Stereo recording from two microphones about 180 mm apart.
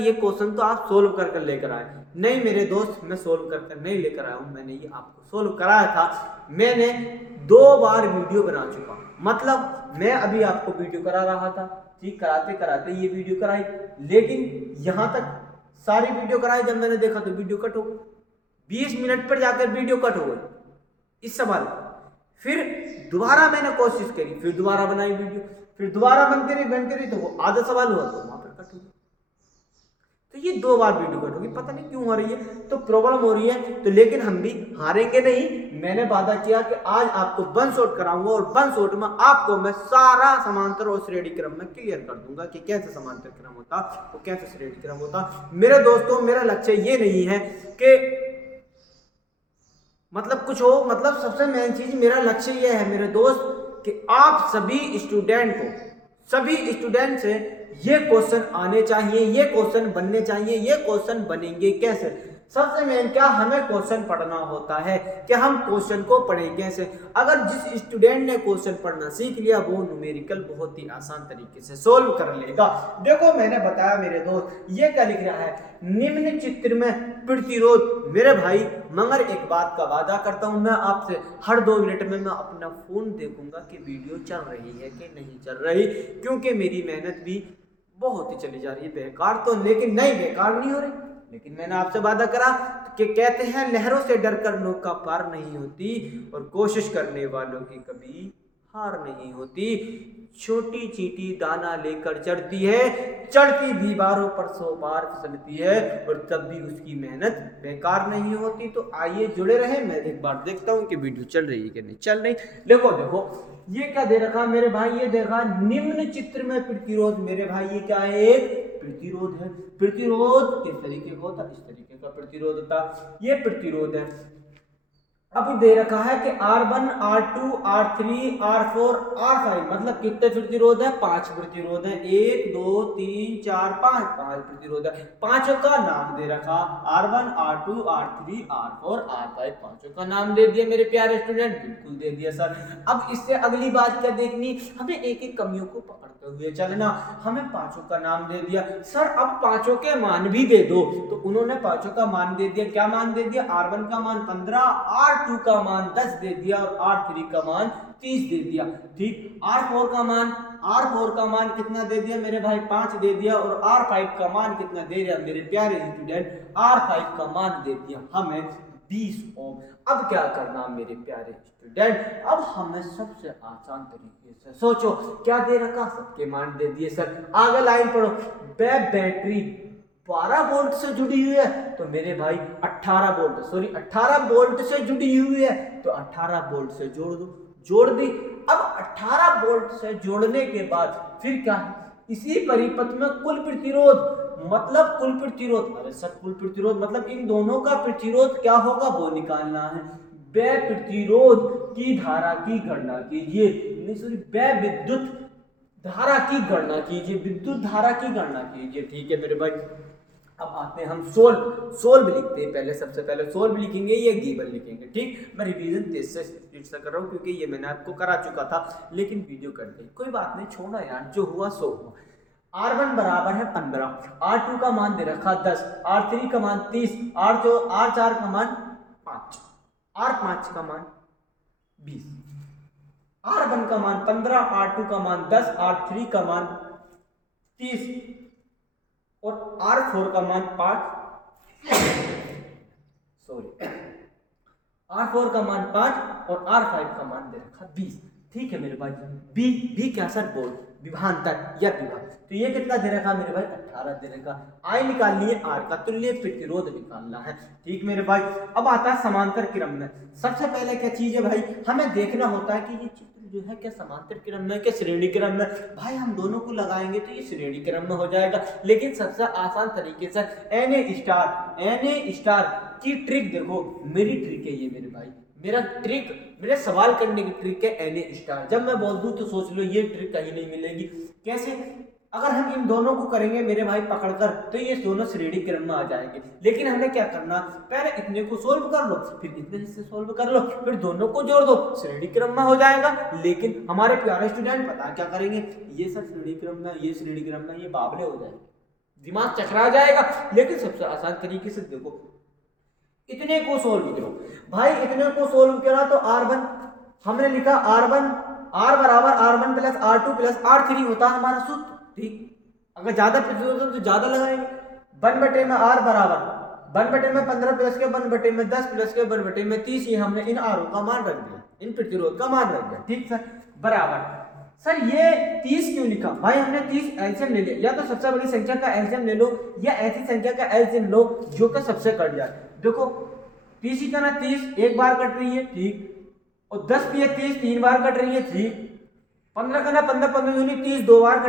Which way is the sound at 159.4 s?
30° right (ahead or behind).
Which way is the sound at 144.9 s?
30° right (ahead or behind).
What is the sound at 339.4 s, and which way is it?
A woman's voice, 10° right (ahead or behind).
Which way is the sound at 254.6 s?
20° right (ahead or behind).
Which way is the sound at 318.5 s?
20° right (ahead or behind).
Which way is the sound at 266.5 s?
30° right (ahead or behind).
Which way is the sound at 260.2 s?
20° right (ahead or behind).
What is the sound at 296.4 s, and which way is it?
Speech, 30° right (ahead or behind).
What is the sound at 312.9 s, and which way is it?
A man's voice, 10° right (ahead or behind).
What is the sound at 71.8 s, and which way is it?
A man's voice, 15° right (ahead or behind).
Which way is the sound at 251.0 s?
20° right (ahead or behind).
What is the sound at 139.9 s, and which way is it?
Speech, 30° right (ahead or behind).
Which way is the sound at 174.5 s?
25° right (ahead or behind).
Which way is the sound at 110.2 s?
35° right (ahead or behind).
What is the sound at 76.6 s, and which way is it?
A man's voice, 10° right (ahead or behind).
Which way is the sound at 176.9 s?
15° right (ahead or behind).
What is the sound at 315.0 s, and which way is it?
A man's voice, 10° right (ahead or behind).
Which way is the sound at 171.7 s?
25° right (ahead or behind).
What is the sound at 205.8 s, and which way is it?
Speech, 25° right (ahead or behind).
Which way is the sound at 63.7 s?
10° right (ahead or behind).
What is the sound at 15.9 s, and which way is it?
A man's voice, 20° right (ahead or behind).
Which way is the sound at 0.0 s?
Centre (ahead or behind).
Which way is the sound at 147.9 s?
25° right (ahead or behind).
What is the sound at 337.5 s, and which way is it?
A woman's voice, 5° right (ahead or behind).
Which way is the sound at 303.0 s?
30° right (ahead or behind).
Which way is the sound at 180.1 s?
15° right (ahead or behind).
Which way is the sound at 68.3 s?
25° right (ahead or behind).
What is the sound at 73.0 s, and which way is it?
A man's voice, 45° right (ahead or behind).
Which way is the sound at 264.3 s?
35° right (ahead or behind).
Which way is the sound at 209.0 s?
25° right (ahead or behind).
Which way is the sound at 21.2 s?
10° right (ahead or behind).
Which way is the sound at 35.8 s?
15° right (ahead or behind).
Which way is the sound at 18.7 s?
10° right (ahead or behind).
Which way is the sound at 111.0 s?
75° right (ahead or behind).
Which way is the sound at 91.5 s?
5° right (ahead or behind).